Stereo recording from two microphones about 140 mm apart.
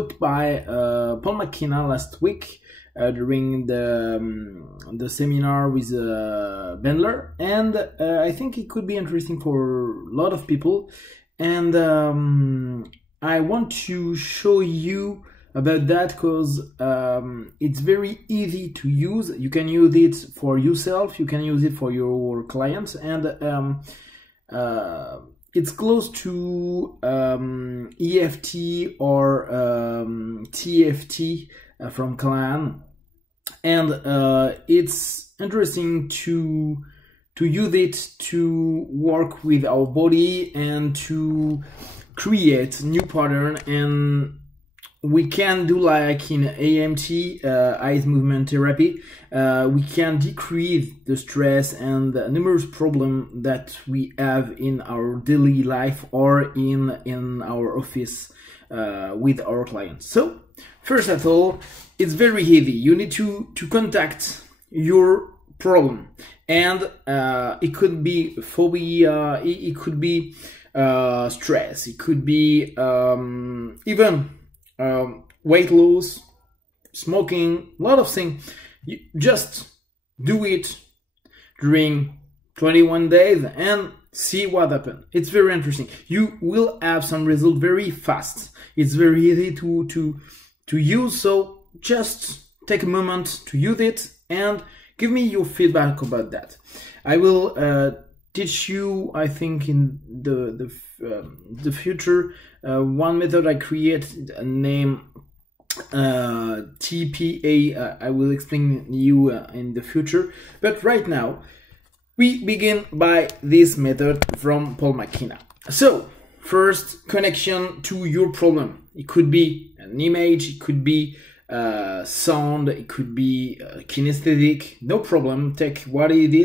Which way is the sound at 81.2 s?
10° right (ahead or behind).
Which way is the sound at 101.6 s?
15° right (ahead or behind).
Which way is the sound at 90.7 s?
15° right (ahead or behind).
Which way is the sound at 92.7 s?
15° right (ahead or behind).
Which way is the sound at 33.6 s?
20° right (ahead or behind).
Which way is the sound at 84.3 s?
15° right (ahead or behind).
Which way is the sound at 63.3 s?
10° right (ahead or behind).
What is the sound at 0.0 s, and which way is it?
Speech, 15° right (ahead or behind).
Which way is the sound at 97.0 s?
20° right (ahead or behind).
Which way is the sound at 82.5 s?
10° right (ahead or behind).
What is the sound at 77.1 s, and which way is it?
Speech, 15° right (ahead or behind).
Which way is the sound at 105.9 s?
10° right (ahead or behind).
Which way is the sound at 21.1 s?
15° right (ahead or behind).